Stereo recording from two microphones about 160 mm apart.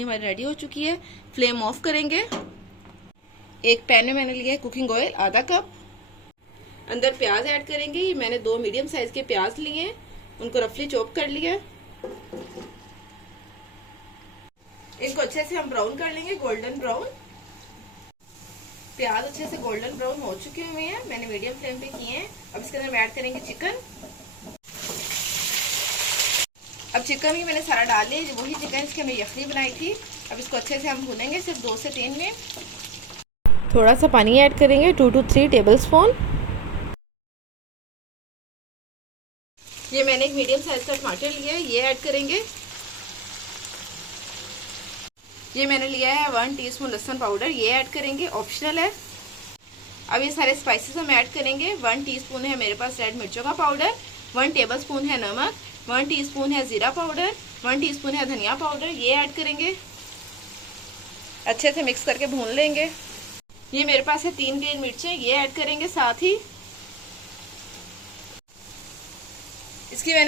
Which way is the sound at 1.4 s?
40° left (ahead or behind).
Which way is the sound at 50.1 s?
25° left (ahead or behind).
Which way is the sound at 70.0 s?
90° left.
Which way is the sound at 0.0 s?
45° left (ahead or behind).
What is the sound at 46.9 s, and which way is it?
A woman's voice, 25° left (ahead or behind).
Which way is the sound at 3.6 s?
60° left (ahead or behind).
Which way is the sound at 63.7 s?
30° left (ahead or behind).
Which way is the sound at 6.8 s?
45° left (ahead or behind).